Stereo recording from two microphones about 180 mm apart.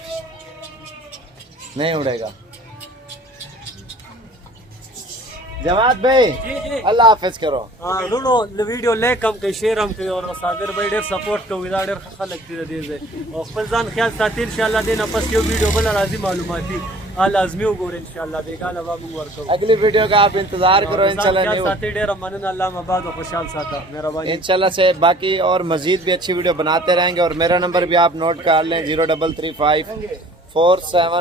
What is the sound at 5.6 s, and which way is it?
Speech, 25° right (ahead or behind).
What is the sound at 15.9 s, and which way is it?
Speech, 5° left (ahead or behind).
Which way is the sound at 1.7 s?
30° right (ahead or behind).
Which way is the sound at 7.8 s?
15° left (ahead or behind).